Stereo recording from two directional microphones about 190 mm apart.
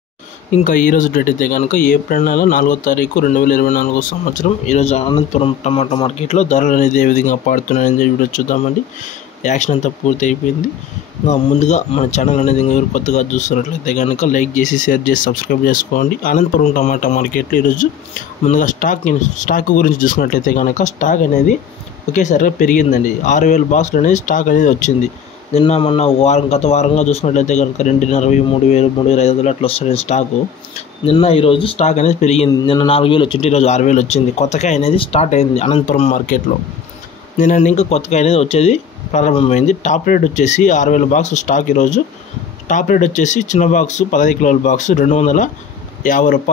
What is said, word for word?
ఇంకా ఈరోజు డేట్ అయితే కనుక ఏప్రిల్ నెల నాలుగో తారీఖు రెండు వేల ఇరవై నాలుగో సంవత్సరం. ఈరోజు అనంతపురం టమాటా మార్కెట్లో ధరలు అనేది ఏ విధంగా పాడుతున్నాయని వీడియో చూద్దామండి. యాక్షన్ అంతా పూర్తి అయిపోయింది. ఇంకా ముందుగా మన ఛానల్ అనేది ఎవరు కొత్తగా చూస్తున్నట్లయితే కనుక లైక్ చేసి షేర్ చేసి సబ్స్క్రైబ్ చేసుకోండి. అనంతపురం టమాటా మార్కెట్లో ఈరోజు ముందుగా స్టాక్ స్టాక్ గురించి చూసుకున్నట్లయితే కనుక స్టాక్ అనేది ఒకేసారిగా పెరిగిందండి. ఆరు వేల బాక్సులు అనేది స్టాక్ అనేది వచ్చింది. నిన్న మొన్న వారం గత వారంగా చూసుకున్నట్లయితే కనుక రెండున్నర అరవై మూడు వేలు మూడు వేల ఐదు వందలు అట్లా వస్తుంది స్టాకు. నిన్న ఈరోజు స్టాక్ అనేది పెరిగింది. నిన్న నాలుగు వేలు వచ్చింది, ఈరోజు ఆరు వేలు వచ్చింది. కొత్తకాయ అనేది స్టార్ట్ అయింది అనంతపురం మార్కెట్లో. నిన్న ఇంకా కొత్తకాయ అనేది వచ్చేది ప్రారంభమైంది. టాప్ రేట్ వచ్చేసి ఆరు వేల బాక్స్ స్టాక్. ఈరోజు టాప్ రేట్ వచ్చేసి చిన్న బాక్సు పదహైదు కిలోల బాక్సు రెండు వందల యాభై రూపాయలు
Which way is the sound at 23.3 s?
40° left (ahead or behind).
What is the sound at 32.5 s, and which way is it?
Speech, 20° left (ahead or behind).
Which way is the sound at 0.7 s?
45° left (ahead or behind).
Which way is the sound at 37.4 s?
40° left (ahead or behind).